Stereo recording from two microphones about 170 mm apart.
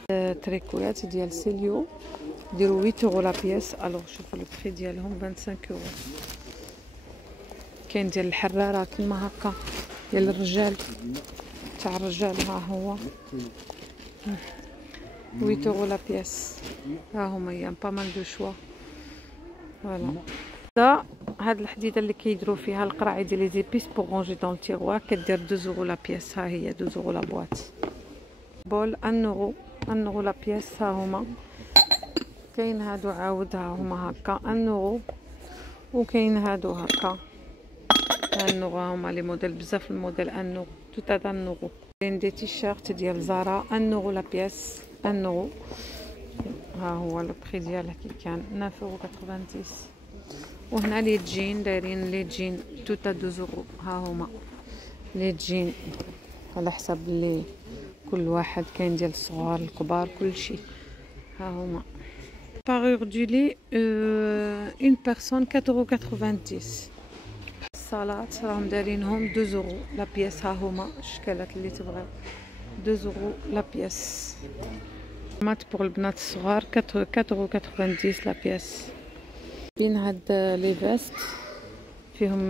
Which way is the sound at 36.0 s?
15° right (ahead or behind).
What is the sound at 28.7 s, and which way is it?
Speech, 10° right (ahead or behind).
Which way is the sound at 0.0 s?
10° right (ahead or behind).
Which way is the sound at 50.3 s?
25° right (ahead or behind).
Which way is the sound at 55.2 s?
15° right (ahead or behind).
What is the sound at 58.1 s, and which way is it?
Speech, 10° right (ahead or behind).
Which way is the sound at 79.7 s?
25° right (ahead or behind).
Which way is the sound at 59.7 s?
Centre (ahead or behind).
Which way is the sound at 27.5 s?
20° right (ahead or behind).